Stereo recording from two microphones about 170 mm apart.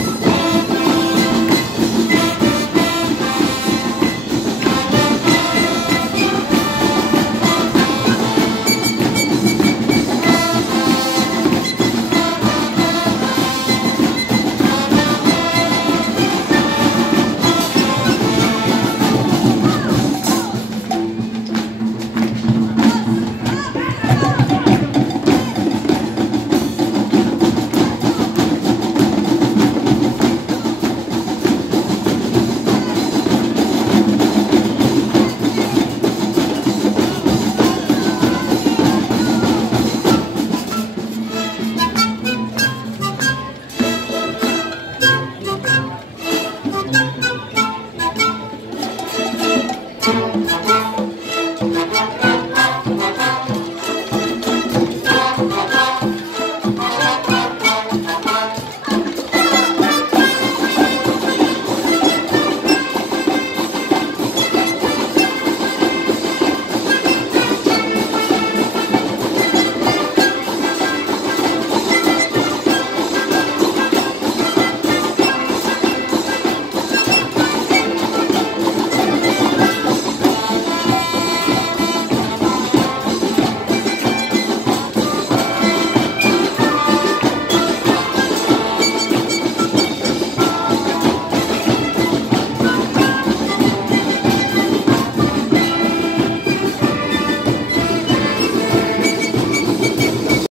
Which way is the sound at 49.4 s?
15° right (ahead or behind).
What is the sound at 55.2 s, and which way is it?
Music, 25° right (ahead or behind).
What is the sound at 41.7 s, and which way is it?
Music, 20° right (ahead or behind).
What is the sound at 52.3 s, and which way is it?
Music, 35° right (ahead or behind).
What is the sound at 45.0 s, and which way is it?
Music, 15° right (ahead or behind).